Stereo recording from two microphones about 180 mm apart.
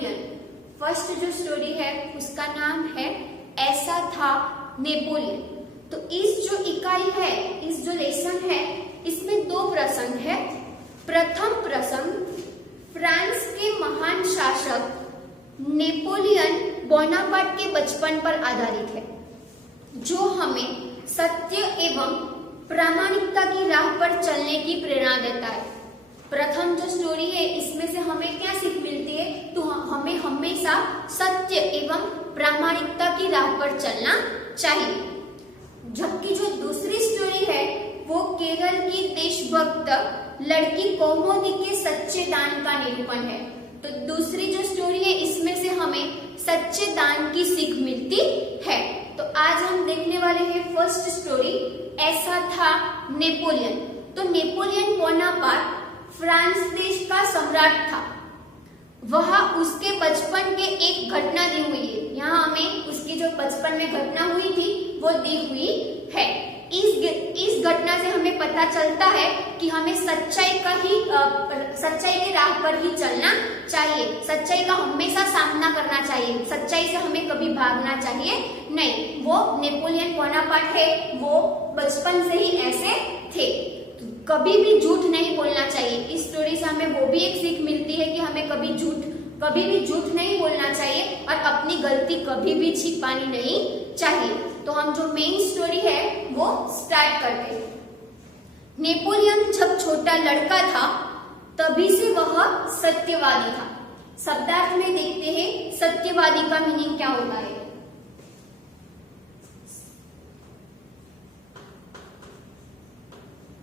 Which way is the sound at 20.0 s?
Centre (ahead or behind).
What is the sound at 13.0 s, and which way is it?
A woman's voice, 10° right (ahead or behind).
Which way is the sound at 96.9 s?
10° right (ahead or behind).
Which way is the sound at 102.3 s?
10° right (ahead or behind).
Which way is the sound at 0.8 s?
15° right (ahead or behind).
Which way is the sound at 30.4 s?
5° right (ahead or behind).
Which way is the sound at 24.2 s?
Centre (ahead or behind).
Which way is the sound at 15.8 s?
Centre (ahead or behind).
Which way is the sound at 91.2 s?
Centre (ahead or behind).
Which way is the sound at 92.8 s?
Centre (ahead or behind).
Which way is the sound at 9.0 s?
5° right (ahead or behind).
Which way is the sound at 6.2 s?
20° right (ahead or behind).